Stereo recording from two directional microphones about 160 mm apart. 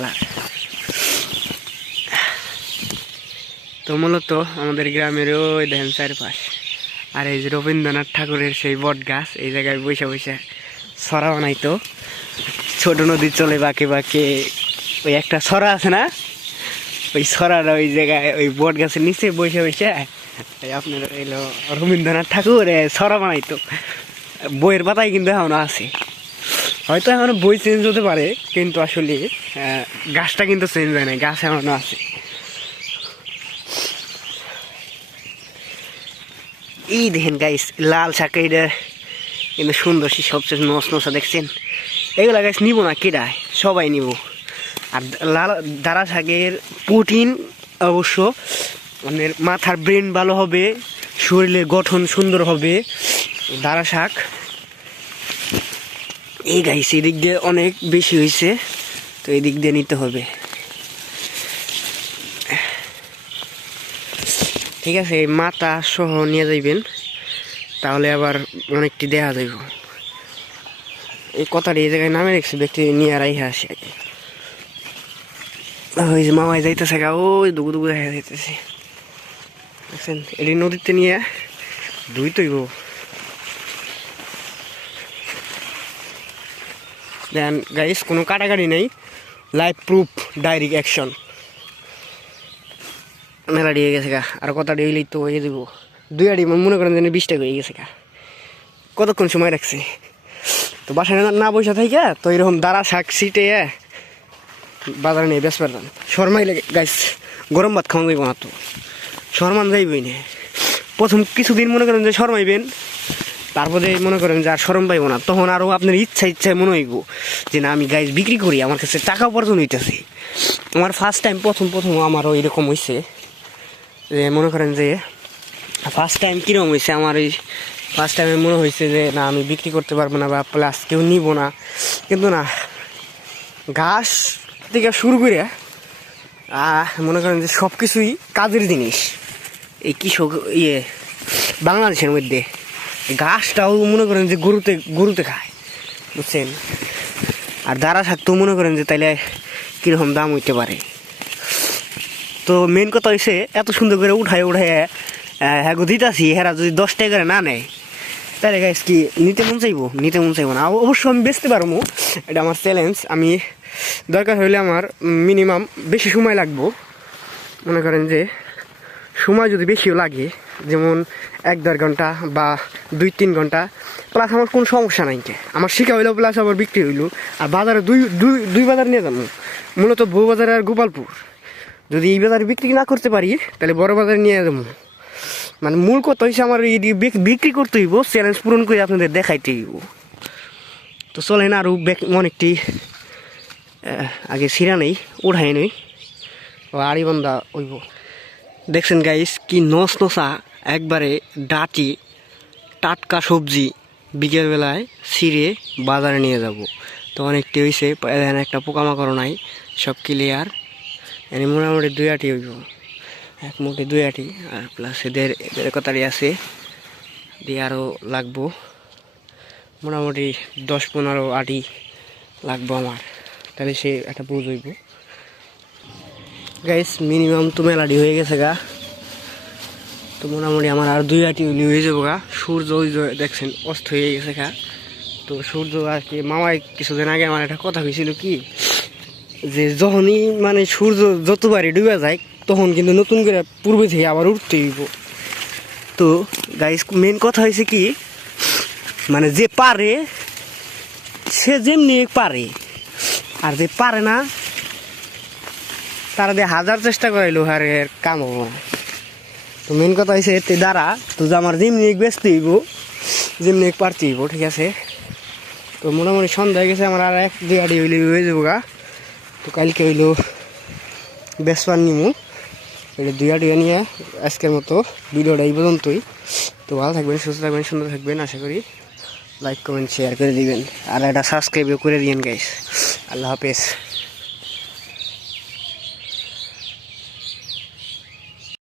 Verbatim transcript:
তো মূলত আমাদের গ্রামেরও ওই দেখেন চারপাশ, আর এই যে রবীন্দ্রনাথ ঠাকুরের সেই বট গাছ, এই জায়গায় বসে বসে ছড়া বানাইতো। ছোট নদী চলে বাঁকে বাঁকে, ওই একটা ছড়া আছে না, ওই ছড়াটা ওই জায়গায় ওই বট গাছের নিচে বসে বসে আপনার এলো রবীন্দ্রনাথ ঠাকুর ছড়া বানাইতো। বইয়ের পাতায় কিন্তু এখনো আছে, হয়তো এখনো বই চেঞ্জ হতে পারে, কিন্তু আসলে গাছটা কিন্তু চেঞ্জ হয় না, গাছ এখনো আছে। এই দেখেন গাইস, লাল শাক, এটা কিন্তু সুন্দর সবচেয়ে নস নসা দেখছেন। এগুলা গাছ নিব না কেডায়, সবাই নিব। আর লাল দাঁড়া শাকের প্রোটিন অবশ্য, মানে মাথার ব্রেন ভালো হবে, শরীরের গঠন সুন্দর হবে দাঁড়া শাক। এই গাইস এদিক দিয়ে অনেক বেশি হয়েছে, তো এই দিক দিয়ে নিতে হবে। ঠিক আছে, মাথা সহ নিয়ে যাইবেন, তাহলে আবার অনেকটি দেখা যাইব। এই কথাটি এই জায়গায় নামে রেখেছে, ব্যক্তি নিয়ে রাইহা আসে। ওই যে মামাই যাইতেছে গা, ওই দুগু দুগু দেখা যাইতেছে, দেখছেন। এটি নদীতে নিয়ে দুই তৈব দেন গাইস, কোনো কাটাকাটি নেই, লাইভ প্রুফ ডাইরেক্ট অ্যাকশন। মেলা দিয়ে গেছে গা, আর কথাটি হইলেই তো হয়ে দেবো। দুই আড়ি মনে করেন যেন বিশ টাকা হয়ে গেছে গা, কতক্ষণ সময় রাখছে। তো বাসায় না বসে থাইকা তো এরকম দাঁড়া শাক সিটে বাজারে নিয়ে বেশ পারতাম। শর্মাই লাগে গাইস, গরম ভাত খাওয়া যাইব না, তো শর্মান যাইবই না। প্রথম কিছুদিন মনে করেন যে শর্মাইবেন, তারপরে মনে করেন যে আর শরম পাইব না, তখন আরও আপনার ইচ্ছা ইচ্ছায় মনে হইব যে না আমি গাইস বিক্রি করি, আমার কাছে টাকা উপার্জন হইতেছে। আমার ফার্স্ট টাইম প্রথম প্রথম আমারও এরকম হয়েছে, যে মনে করেন যে ফার্স্ট টাইম কীরকম হয়েছে আমার, এই ফার্স্ট টাইমে মনে হয়েছে যে না আমি বিক্রি করতে পারবো না, বা প্লাস কেউ নিব না। কিন্তু না, ঘাস থেকে শুরু করে মনে করেন যে সব কিছুই কাজের জিনিস এই কৃষক ইয়ে বাংলাদেশের মধ্যে। ঘাসটাও মনে করেন যে গরুতে গরুতে খায়, বুঝছেন। আর দাঁড়া শাকতেও মনে করেন যে তাইলে কীরকম দাম হইতে পারে। তো মেন কথা হয়েছে এত সুন্দর করে উঠায় উঠায় হ্যাঁ গো দিতাছি, হেরা যদি দশ টাকা করে না নেয় তাহলে গাইস কি নিতে মন চাইবো? নিতে মন চাইবো না। অবশ্য আমি বেচতে পারবো, এটা আমার চ্যালেঞ্জ। আমি দরকার হইলে আমার মিনিমাম বেশি সময় লাগবো, মনে করেন যে সময় যদি বেশিও লাগে, যেমন এক দেড় ঘন্টা বা দুই তিন ঘন্টা, প্লাস আমার কোনো সমস্যা নাই, আমার শিখা হইলো প্লাস আবার বিক্রি হইলো। আর বাজারে দুই দুই দুই বাজার নিয়ে যাবো, মূলত বউ বাজার আর গোপালপুর। যদি এই বাজারে বিক্রি না করতে পারি তাহলে বড় বাজারে নিয়ে যাবো। মানে মূল কথা হয়েছে আমার এই বিক্রি করতে হইব, চ্যালেঞ্জ পূরণ করে আপনাদের দেখাইতে হইব। তো চলেন আরও অনেকটি আগে সিরা নেই, উঠাই নই, আড়ি বান্ধা হইব। দেখছেন গাইস কি নস নসা একবারে ডাটি টাটকা সবজি বিকেলবেলায় ছিঁড়ে বাজারে নিয়ে যাব। তো অনেকটি হয়েছে, একটা পোকামাকড় নাই, সব ক্লিয়ার। এনে মোটামুটি দুই আটি হইব, এক মুঠে দুই আটি। আর প্লাস এদের এদের কথাটি আছে দিয়ে আরও লাগবো, মোটামুটি দশ পনেরো আটি লাগবো আমার, তাহলে সে একটা বুঝ হইব। গাইস মিনিমাম তো মেলাটি হয়ে গেছে গা, তো মোটামুটি আমার আর দুই আটি হইলে হয়ে যাবো গা। সূর্য ওই দেখছেন অস্ত হয়ে গেছে গা। তো সূর্য আর কি, মামাই কিছুদিন আগে আমার একটা কথা হয়েছিল কি, যে যখনই মানে সূর্য যতবারই ডুবে যায় তখন কিন্তু নতুন করে পূর্বে থেকে আবার উঠতে হইব। তো গাইস মেন কথা হয়েছে কি, মানে যে পারে সে যেমনি পারে, আর যে পারে না তারা দিয়ে হাজার চেষ্টা করাইলো আর এর কাম হবো না। তো মেন কথা হয়েছে এতে দ্বারা তো যে আমার যেমনি বেচতে হইব, যেমনি পারতে হইব, ঠিক আছে। তো মোটামুটি সন্ধ্যা হয়ে গেছে, আমার আর এক দুই আড়ি হইলে হয়ে যাবো গা। তো কালকে হইলো বেসপান নিমু, এটা দুই আড়ি নিয়ে আজকের মতো ভিডিওটা এই পর্যন্তই। তো ভালো থাকবেন, সুস্থ থাকবেন, সুন্দর থাকবেন, আশা করি। লাইক কমেন্ট শেয়ার করে দিবেন, আর একটা সাবস্ক্রাইবও করে দিবেন গাইস। আল্লাহ হাফেজ।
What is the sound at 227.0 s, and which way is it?
Speech, 15° left (ahead or behind).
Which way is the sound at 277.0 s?
10° left (ahead or behind).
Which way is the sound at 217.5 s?
Centre (ahead or behind).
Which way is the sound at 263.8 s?
15° left (ahead or behind).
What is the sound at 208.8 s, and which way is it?
Speech, 5° right (ahead or behind).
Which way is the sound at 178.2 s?
15° left (ahead or behind).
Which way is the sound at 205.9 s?
10° left (ahead or behind).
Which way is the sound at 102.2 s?
25° left (ahead or behind).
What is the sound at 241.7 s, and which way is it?
Speech, 5° right (ahead or behind).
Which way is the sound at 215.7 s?
5° left (ahead or behind).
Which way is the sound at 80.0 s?
20° left (ahead or behind).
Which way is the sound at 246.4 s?
20° left (ahead or behind).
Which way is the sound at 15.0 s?
Centre (ahead or behind).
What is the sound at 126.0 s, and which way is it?
Speech, 40° left (ahead or behind).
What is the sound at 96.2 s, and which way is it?
Speech, 25° left (ahead or behind).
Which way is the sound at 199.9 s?
Centre (ahead or behind).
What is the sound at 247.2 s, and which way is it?
Speech, 5° left (ahead or behind).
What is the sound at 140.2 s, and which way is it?
Speech, 25° right (ahead or behind).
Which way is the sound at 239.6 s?
25° left (ahead or behind).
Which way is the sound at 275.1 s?
35° left (ahead or behind).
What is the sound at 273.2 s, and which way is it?
Speech, 35° left (ahead or behind).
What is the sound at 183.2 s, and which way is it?
Speech, 5° left (ahead or behind).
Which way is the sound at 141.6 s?
30° right (ahead or behind).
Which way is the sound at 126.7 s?
10° left (ahead or behind).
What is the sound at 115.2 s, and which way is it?
A man's voice, 15° left (ahead or behind).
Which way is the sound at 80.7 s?
5° left (ahead or behind).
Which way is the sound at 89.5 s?
Centre (ahead or behind).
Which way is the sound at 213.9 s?
20° left (ahead or behind).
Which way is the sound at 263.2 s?
20° left (ahead or behind).